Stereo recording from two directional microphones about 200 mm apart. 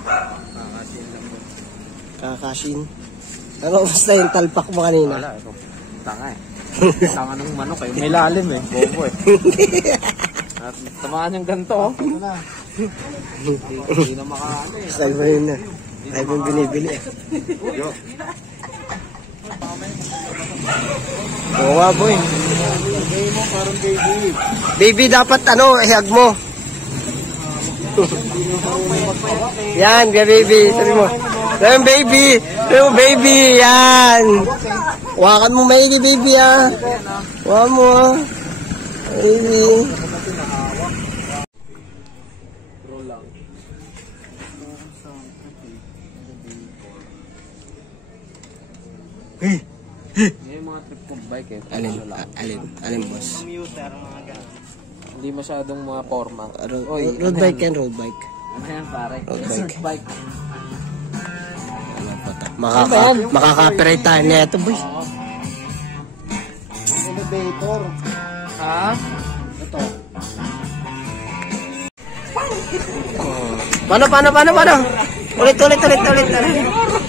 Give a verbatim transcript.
Kakasin lang mo. Kakasin? Ano basta yung talpak mo kanina? Wala, ito. Tanga eh. Tanga ng manok eh. May lalim eh. Bobo eh. At tamaan yung ganito oh. Ito na. Hindi na makaano eh. Saan ba yun na? Ay mong binibili eh. Oo nga boy. Baby mo parang baby. Baby dapat ano, ihag mo. Yan, baby. Sabi mo. Yan, baby. Yan, baby. Yan. Wakan mo maigi, baby ah. Wakan mo ah. Baby. Hey! Hey! Yung mga trip kong bike eh. Alin? Alin? Alin boss? Hindi masyadong mga forma. Road, Oy, road bike yan, road bike. Ano yan pare? Road bike. bike. Ano pa ta? Makaka, makaka-operate tayo na ito boy. Elevator. Ha? Ito. Oh. Paano, paano, paano, paano? Ulit, ulit, ulit, ulit. ulit.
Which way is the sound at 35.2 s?
25° right (ahead or behind).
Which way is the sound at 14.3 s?
15° right (ahead or behind).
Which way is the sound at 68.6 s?
15° right (ahead or behind).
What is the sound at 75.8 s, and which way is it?
Speech, 15° left (ahead or behind).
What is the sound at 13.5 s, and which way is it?
Speech, 35° right (ahead or behind).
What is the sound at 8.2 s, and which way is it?
Speech, 15° left (ahead or behind).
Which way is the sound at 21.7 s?
5° right (ahead or behind).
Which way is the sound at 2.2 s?
30° right (ahead or behind).